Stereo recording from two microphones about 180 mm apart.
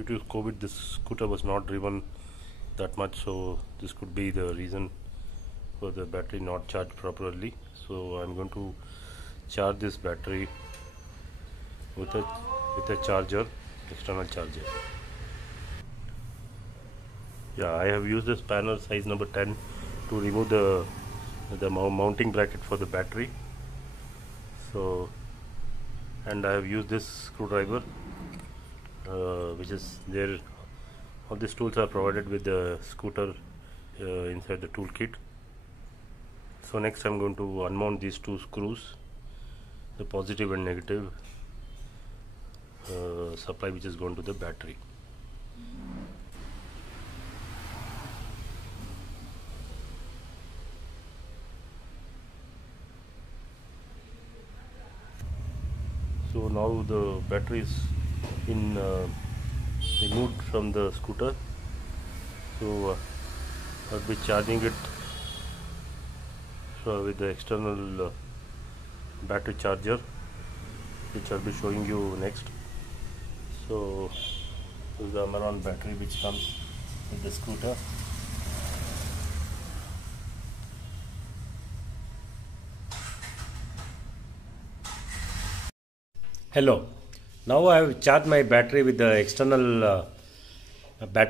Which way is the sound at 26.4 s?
5° left (ahead or behind).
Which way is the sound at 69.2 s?
10° left (ahead or behind).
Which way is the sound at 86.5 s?
5° left (ahead or behind).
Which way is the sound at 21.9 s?
10° left (ahead or behind).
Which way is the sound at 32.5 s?
20° right (ahead or behind).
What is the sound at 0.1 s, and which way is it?
Speech, 5° left (ahead or behind).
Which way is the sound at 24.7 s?
15° right (ahead or behind).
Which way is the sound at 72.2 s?
10° left (ahead or behind).